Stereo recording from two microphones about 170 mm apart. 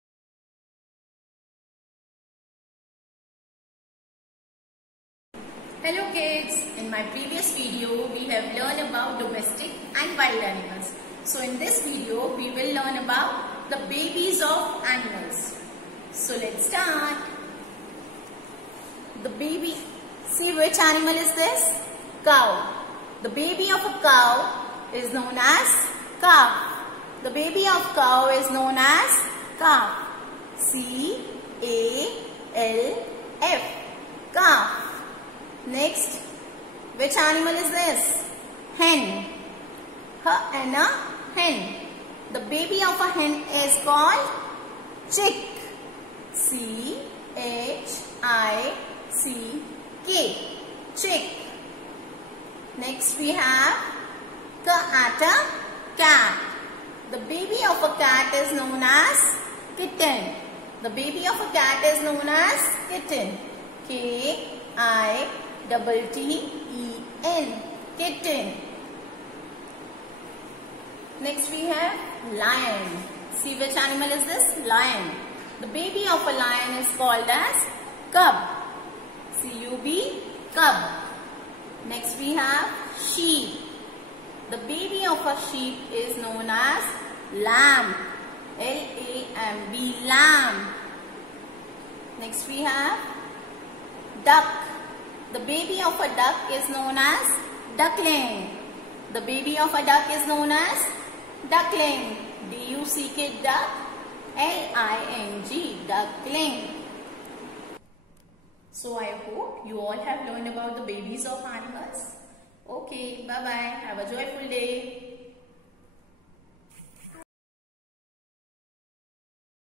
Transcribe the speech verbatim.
Hello kids, in my previous video we have learned about domestic and wild animals. So in this video we will learn about the babies of animals. So let's start. The baby, see which animal is this? Cow. The baby of a cow is known as calf. The baby of cow is known as calf. C A L F. Calf. Next, which animal is this? Hen. Her and a hen. The baby of a hen is called chick. C H I C K. Chick. Next we have at a cat. The baby of a cat is known as kitten. The baby of a cat is known as kitten. K I T T E N. Kitten. Next we have lion. See which animal is this? Lion. The baby of a lion is called as cub. C U B. Cub. Next we have sheep. The baby of a sheep is known as lamb. L A M B. Lamb. Next we have duck. The baby of a duck is known as duckling. The baby of a duck is known as duckling. D U C K. Duck. L I N G. Duckling. So I hope you all have learned about the babies of animals. Okay, bye bye. Have a joyful day.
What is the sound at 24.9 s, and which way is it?
A woman's voice, 15° left (ahead or behind).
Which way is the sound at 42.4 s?
10° left (ahead or behind).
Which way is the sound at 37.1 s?
15° left (ahead or behind).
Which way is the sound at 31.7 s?
15° left (ahead or behind).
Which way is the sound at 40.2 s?
15° left (ahead or behind).